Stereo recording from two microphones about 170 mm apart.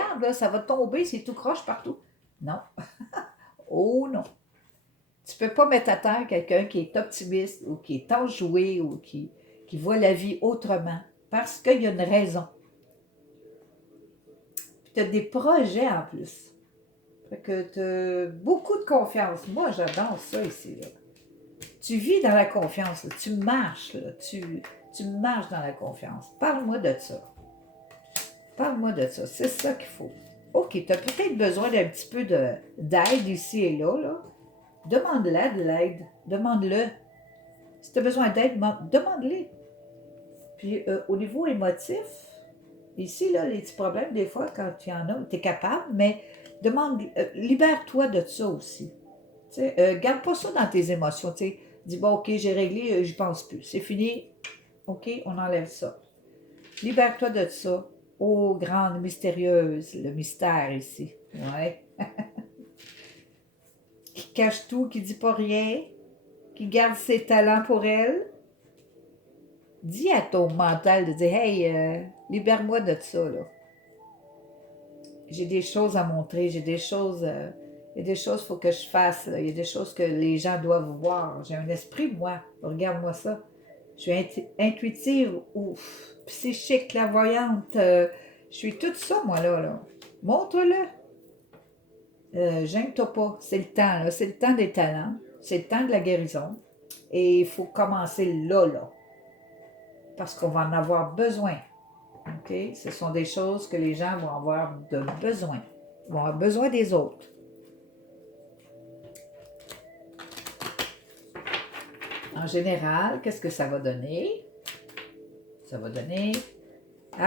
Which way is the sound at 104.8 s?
45° left (ahead or behind).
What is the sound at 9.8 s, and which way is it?
Speech, 45° left (ahead or behind).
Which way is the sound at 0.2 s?
50° left (ahead or behind).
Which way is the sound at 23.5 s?
45° left (ahead or behind).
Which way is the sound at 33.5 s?
45° left (ahead or behind).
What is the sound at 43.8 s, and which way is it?
Speech, 40° left (ahead or behind).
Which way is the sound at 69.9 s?
45° left (ahead or behind).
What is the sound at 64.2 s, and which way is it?
Speech, 45° left (ahead or behind).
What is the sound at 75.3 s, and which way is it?
Speech, 45° left (ahead or behind).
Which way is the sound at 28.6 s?
50° left (ahead or behind).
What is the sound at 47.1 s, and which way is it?
Speech, 45° left (ahead or behind).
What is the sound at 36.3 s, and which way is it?
A woman's voice, 45° left (ahead or behind).